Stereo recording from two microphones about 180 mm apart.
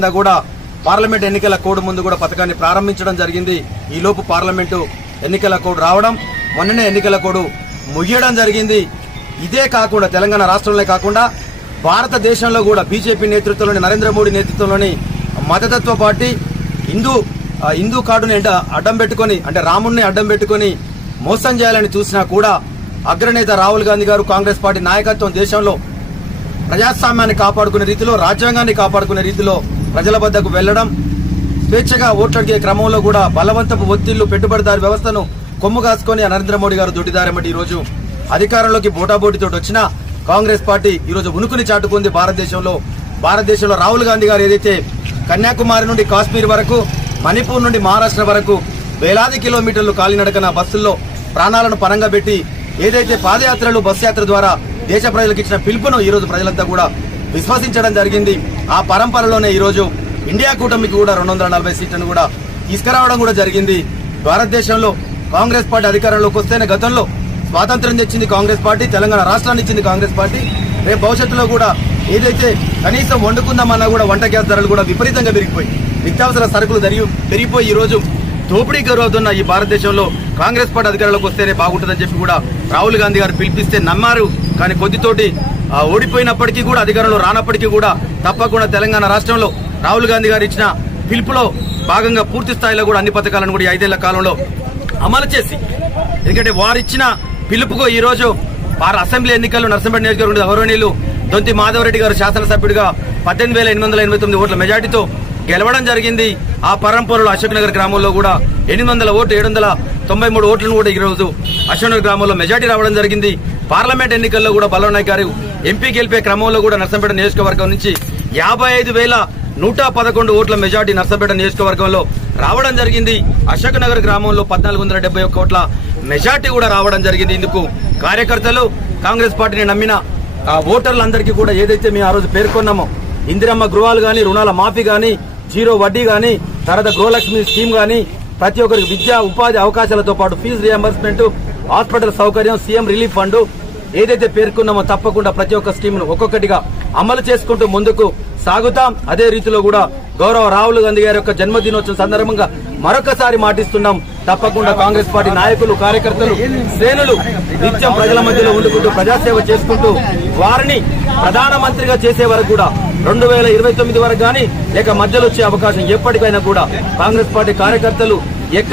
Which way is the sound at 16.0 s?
30° left (ahead or behind).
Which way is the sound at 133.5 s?
5° left (ahead or behind).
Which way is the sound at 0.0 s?
15° left (ahead or behind).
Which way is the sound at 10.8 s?
10° left (ahead or behind).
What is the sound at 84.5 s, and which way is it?
A man's voice, centre (ahead or behind).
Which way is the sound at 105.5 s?
Centre (ahead or behind).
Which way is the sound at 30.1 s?
30° left (ahead or behind).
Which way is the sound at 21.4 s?
30° left (ahead or behind).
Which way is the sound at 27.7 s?
30° left (ahead or behind).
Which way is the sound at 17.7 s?
30° left (ahead or behind).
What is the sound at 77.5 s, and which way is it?
Speech, 25° left (ahead or behind).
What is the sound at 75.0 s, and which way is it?
Speech, 30° left (ahead or behind).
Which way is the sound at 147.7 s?
5° left (ahead or behind).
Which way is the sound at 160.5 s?
10° left (ahead or behind).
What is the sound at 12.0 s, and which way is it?
Speech, 30° left (ahead or behind).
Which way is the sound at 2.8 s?
35° left (ahead or behind).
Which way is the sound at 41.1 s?
30° left (ahead or behind).